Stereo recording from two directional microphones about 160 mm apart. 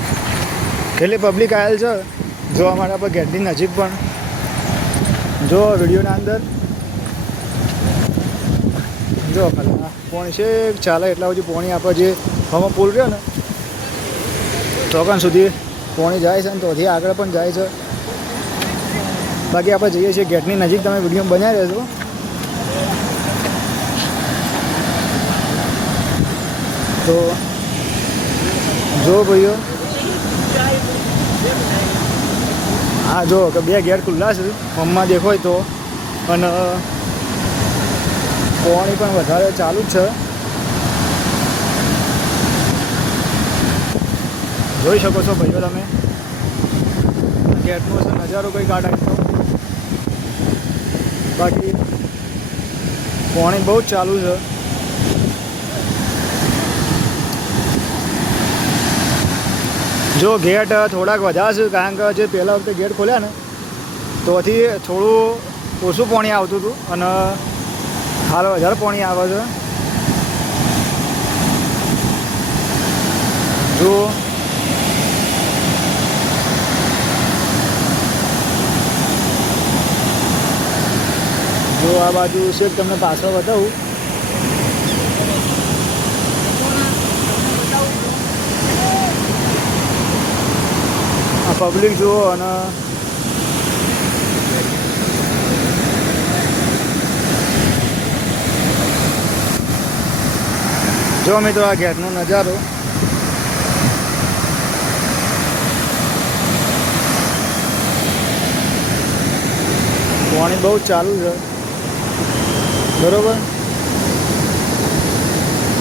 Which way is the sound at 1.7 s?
5° left (ahead or behind).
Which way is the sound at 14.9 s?
Centre (ahead or behind).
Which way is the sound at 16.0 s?
25° left (ahead or behind).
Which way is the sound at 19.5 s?
20° left (ahead or behind).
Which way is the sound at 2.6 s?
10° right (ahead or behind).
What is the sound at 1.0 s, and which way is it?
Speech, 5° right (ahead or behind).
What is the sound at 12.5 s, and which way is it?
Speech, centre (ahead or behind).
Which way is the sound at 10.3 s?
5° left (ahead or behind).